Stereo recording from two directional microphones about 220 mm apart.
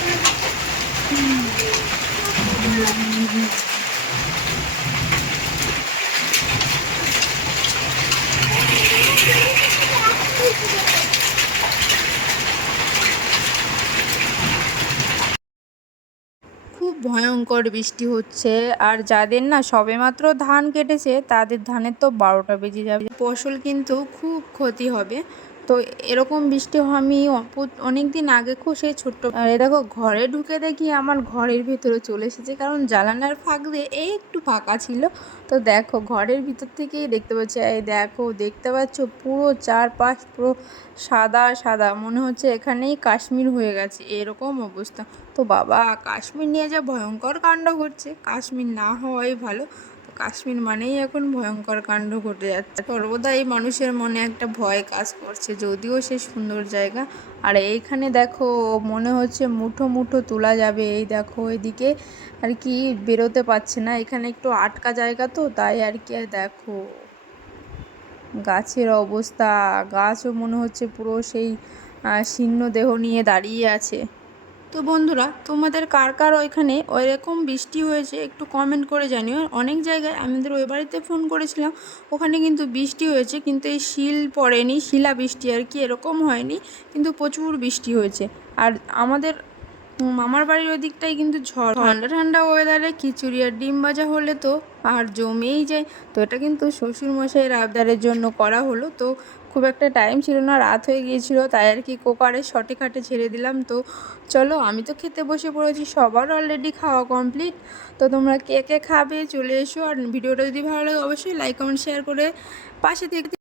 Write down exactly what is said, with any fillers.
ভয়ঙ্কর বৃষ্টি হচ্ছে, আর যাদের না সবেমাত্র ধান কেটেছে তাদের ধানের তো বারোটা বেজে যাবে, ফসল কিন্তু খুব ক্ষতি হবে। তো এরকম বৃষ্টি আমি অনেক দিন আগে খুব সেই ছোট্ট, আর দেখো ঘরে ঢুকে দেখি আমার ঘরের ভিতরে চলে এসেছে, কারণ জানালার ফাঁক দিয়ে এই একটু ফাঁকা ছিল। তো দেখো ঘরের ভিতর থেকেই দেখতে পাচ্ছি, এই দেখো দেখতে পাচ্ছ পুরো চারপাশ পুরো সাদা সাদা, মনে হচ্ছে এখানেই কাশ্মীর হয়ে গেছে, এরকম অবস্থা। তো বাবা কাশ্মীর নিয়ে যা ভয়ঙ্কর কাণ্ড ঘটছে, কাশ্মীর না হওয়াই ভালো। কাশ্মীর মানেই এখন ভয়ঙ্কর কাণ্ড ঘটে যাচ্ছে। সর্বদাই মানুষের মনে একটা ভয় কাজ করছে, যদিও সে সুন্দর জায়গা। আর এইখানে দেখো মনে হচ্ছে মুঠো মুঠো তোলা যাবে, এই দেখো এদিকে আর কি বেরোতে পারছে না, এখানে একটু আটকা জায়গা তো তাই আর কি। দেখো গাছের অবস্থা, গাছও মনে হচ্ছে পুরো সেই শীর্ণ দেহ নিয়ে দাঁড়িয়ে আছে। তো বন্ধুরা তোমাদের কার কার ওইখানে ওইরকম বৃষ্টি হয়েছে একটু কমেন্ট করে জানিও। অনেক জায়গায় আমাদের ওই বাড়িতে ফোন করেছিলাম, ওখানে কিন্তু বৃষ্টি হয়েছে, কিন্তু এই শিল পড়েনি, শিলা বৃষ্টি আর কি, এরকম হয়নি, কিন্তু প্রচুর বৃষ্টি হয়েছে। আর আমাদের মামার বাড়ির ওই দিকটাই কিন্তু ঝড়, ঠান্ডা ঠান্ডা ওয়েদারে খিচুড়ি আর ডিম ভাজা হলে তো আর জমেই যায়। তো এটা কিন্তু শ্বশুরমশাইয়ের আবদারের জন্য করা হলো, তো খুব একটা টাইম ছিল না, রাত হয়ে গিয়েছিল, তাই আর কি কুকারে শর্টে কাটে ছেড়ে দিলাম। তো চলো আমি তো খেতে বসে পড়েছি, সবার অলরেডি খাওয়া কমপ্লিট। তো তোমরা কে কে খাবে চলে এসো, আর ভিডিওটা যদি ভালো লাগে অবশ্যই লাইক কমেন্ট শেয়ার করে পাশে থেকে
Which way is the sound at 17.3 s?
20° right (ahead or behind).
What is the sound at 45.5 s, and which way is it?
A woman's voice, 30° right (ahead or behind).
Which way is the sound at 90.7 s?
25° right (ahead or behind).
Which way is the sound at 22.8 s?
30° right (ahead or behind).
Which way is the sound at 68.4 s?
15° right (ahead or behind).